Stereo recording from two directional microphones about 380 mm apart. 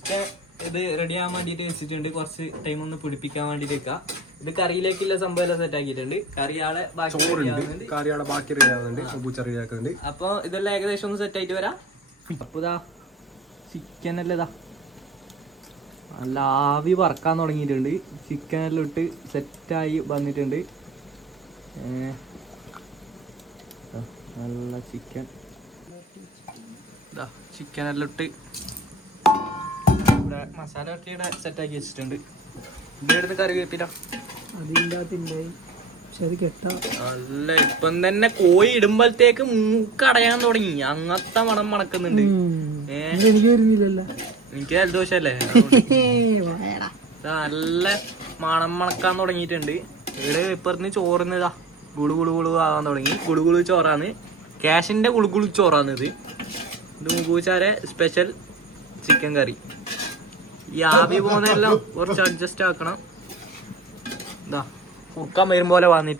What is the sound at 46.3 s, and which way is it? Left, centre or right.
Speech, right.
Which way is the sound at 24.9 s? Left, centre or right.
Centre.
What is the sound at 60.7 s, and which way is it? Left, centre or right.
Speech, centre.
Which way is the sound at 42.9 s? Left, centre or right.
Centre.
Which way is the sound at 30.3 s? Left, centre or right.
Centre.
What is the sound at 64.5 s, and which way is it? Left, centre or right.
A man's voice, centre.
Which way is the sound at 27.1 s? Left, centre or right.
Centre.